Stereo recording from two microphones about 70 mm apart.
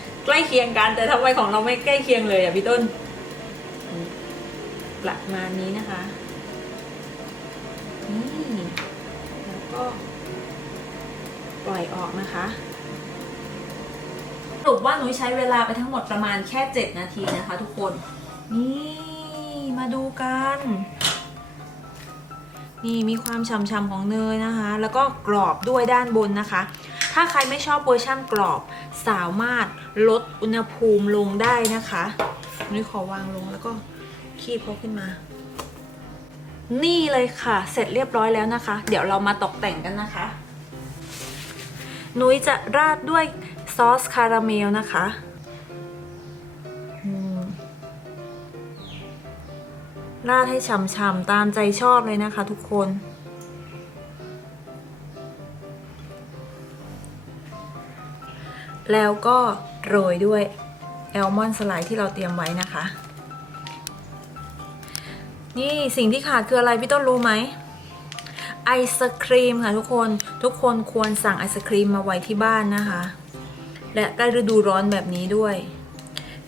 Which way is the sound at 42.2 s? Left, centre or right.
Centre.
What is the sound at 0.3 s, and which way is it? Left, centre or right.
A woman's voice, centre.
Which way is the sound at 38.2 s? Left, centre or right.
Centre.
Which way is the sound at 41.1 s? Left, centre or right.
Centre.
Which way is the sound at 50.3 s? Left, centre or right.
Left.